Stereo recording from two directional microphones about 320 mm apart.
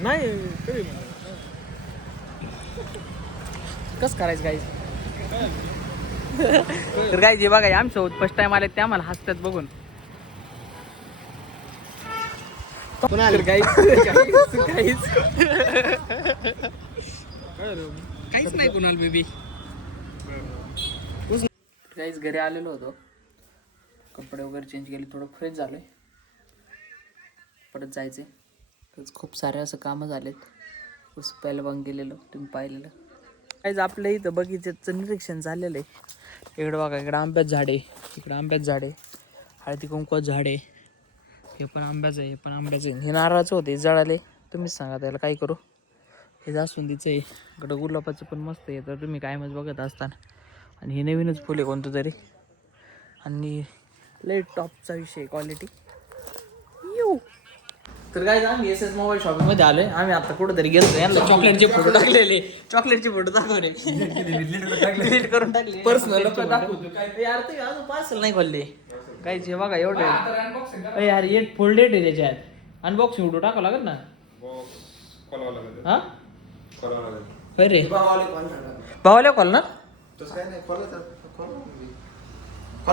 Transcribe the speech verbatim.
नाही कधी कसं करायचं गाईज. तर गाईज हे बघा आमच्यासोबत फर्स्ट टाइम आले ते आम्हाला हसतात बघून. काहीच नाही कुणाल बेबी. काहीच घरी आलेलो होतो, कपडे वगैरे चेंज केले, थोडं फ्रेश झालोय, परत जायचे. खूप सारे असं कामं झालेत. उसं पहिलं बंग गेलेलं तुम्ही पाहिलेलं. काहीच आपल्या इथं बगीच्याचं निरीक्षण झालेलं आहे. इकडं बघा, इकडं आंब्याचं झाडे, इकडं आंब्याचं झाडे, हळदी कुंकवाचं झाडे, हे पण आंब्याचं आहे, हे पण आंब्याचं आहे. हे नारळाचं होते जळाले, तुम्हीच सांगा त्याला काय करू. हे जास्वंदीचं आहे, इकडं गुलाबाचं पण मस्त आहे, तर तुम्ही काय मग बघत असताना. आणि हे नवीनच फुल आहे कोणतं तरी. आणि लई टॉपचा विषय क्वालिटी येऊ. तर काय आम्ही एस एस मोबाईल शॉपिंगमध्ये आलोय. आम्ही आता कुठेतरी गेलो, यांना चॉकलेटचे फोटो टाकलेले, चॉकलेटचे फोटो दाखवले, डिलीट करून टाकले. पर्सनल दाखवतो यार, ते अजून पार्सल नाही खोलले काय. जे बघा एवढे यार, एक फोल्डेड आहे त्याच्यात. अनबॉक्सिंग व्हिडिओ टाकावं लागेल ना. हा रे भावाले कॉल ना.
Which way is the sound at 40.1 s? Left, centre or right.
Centre.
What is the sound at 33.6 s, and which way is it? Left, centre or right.
Speech, centre.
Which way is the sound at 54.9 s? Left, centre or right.
Right.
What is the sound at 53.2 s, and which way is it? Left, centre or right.
Speech, centre.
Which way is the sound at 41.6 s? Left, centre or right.
Left.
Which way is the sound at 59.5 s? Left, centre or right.
Right.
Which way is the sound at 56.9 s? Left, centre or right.
Centre.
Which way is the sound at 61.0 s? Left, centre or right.
Centre.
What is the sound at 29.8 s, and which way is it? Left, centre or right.
Speech, centre.